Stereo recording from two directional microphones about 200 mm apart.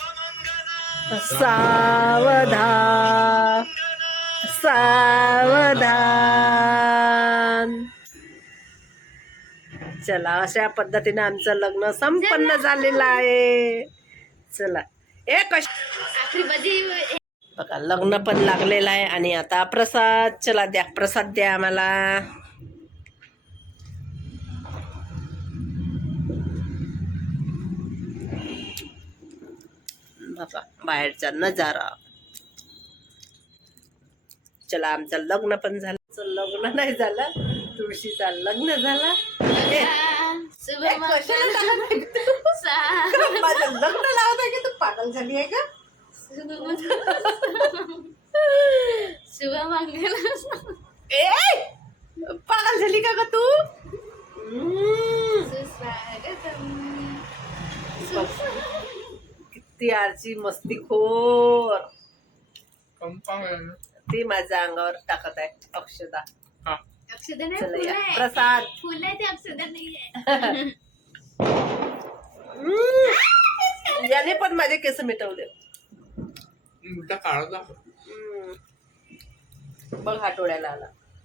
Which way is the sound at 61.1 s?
Centre (ahead or behind).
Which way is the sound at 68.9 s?
55° left (ahead or behind).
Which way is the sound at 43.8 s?
10° right (ahead or behind).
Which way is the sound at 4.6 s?
5° left (ahead or behind).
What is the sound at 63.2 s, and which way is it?
Speech, 40° left (ahead or behind).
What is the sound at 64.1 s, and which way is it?
A man's voice, 5° right (ahead or behind).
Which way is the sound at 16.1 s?
35° right (ahead or behind).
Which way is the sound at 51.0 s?
5° right (ahead or behind).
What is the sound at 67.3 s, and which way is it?
A woman's voice, 55° left (ahead or behind).